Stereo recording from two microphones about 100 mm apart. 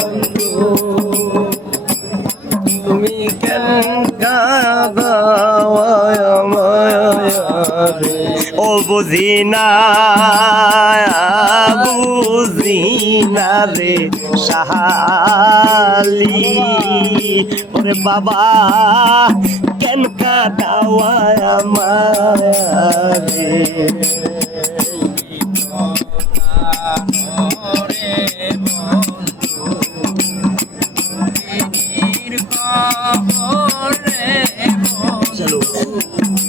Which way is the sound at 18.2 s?
50° right (ahead or behind).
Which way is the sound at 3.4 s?
35° right (ahead or behind).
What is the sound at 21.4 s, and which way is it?
Music, 45° right (ahead or behind).